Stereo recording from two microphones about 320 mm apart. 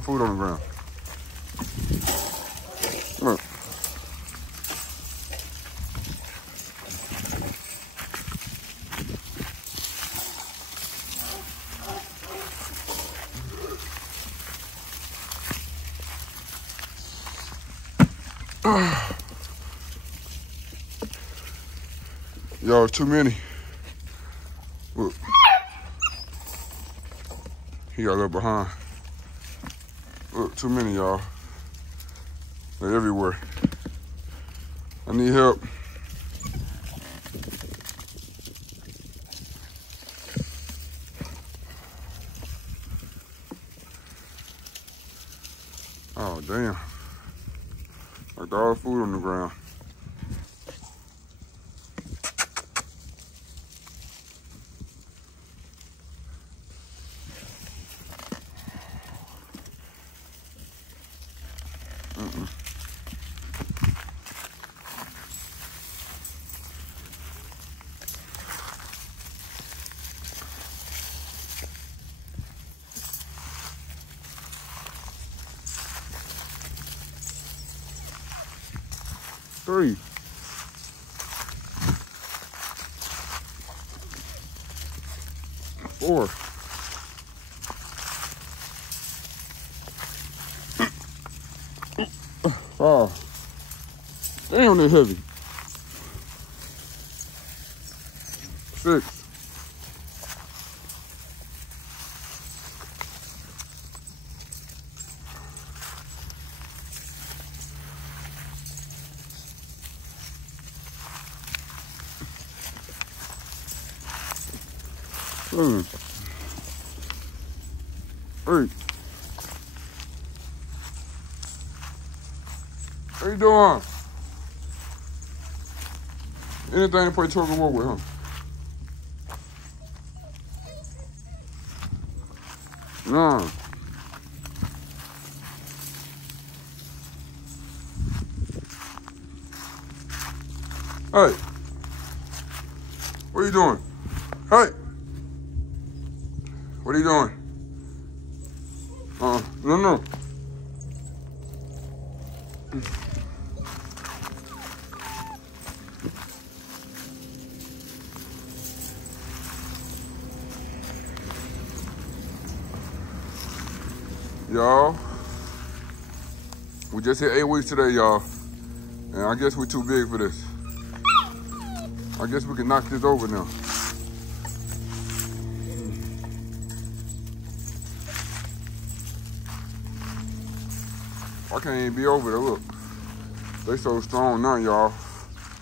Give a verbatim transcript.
Food on the ground. Come on. Y'all, too many. Look. He got left behind. Look, too many, y'all. They're everywhere. I need help. Oh, damn. Like all the food on the ground. Mm-mm. Three. Four. Five. Damn, they're heavy. Six. Seven. Eight. How you doing? Anything to play tug of war with, huh? Nine. Hey. What are you doing? Hey. What are you doing? Uh, no, no. Y'all, we just hit eight weeks today, y'all. And I guess we're too big for this. I guess we can knock this over now. I can't even be over there, look. They so strong now, y'all.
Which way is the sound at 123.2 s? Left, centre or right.
Centre.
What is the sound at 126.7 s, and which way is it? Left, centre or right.
Speech, centre.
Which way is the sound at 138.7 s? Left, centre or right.
Centre.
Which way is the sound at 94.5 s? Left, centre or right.
Centre.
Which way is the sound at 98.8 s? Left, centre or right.
Centre.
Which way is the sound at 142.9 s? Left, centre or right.
Centre.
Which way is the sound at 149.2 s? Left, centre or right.
Centre.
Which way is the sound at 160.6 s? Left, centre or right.
Right.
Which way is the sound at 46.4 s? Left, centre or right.
Centre.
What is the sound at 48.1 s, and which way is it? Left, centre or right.
Speech, centre.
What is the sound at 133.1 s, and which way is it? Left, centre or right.
Speech, centre.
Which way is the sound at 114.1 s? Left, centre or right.
Centre.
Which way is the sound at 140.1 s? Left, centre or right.
Centre.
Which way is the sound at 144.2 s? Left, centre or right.
Centre.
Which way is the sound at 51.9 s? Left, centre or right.
Centre.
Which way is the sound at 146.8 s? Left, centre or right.
Centre.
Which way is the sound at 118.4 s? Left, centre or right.
Centre.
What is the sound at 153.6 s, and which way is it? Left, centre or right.
Horse, centre.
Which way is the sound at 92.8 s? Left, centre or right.
Centre.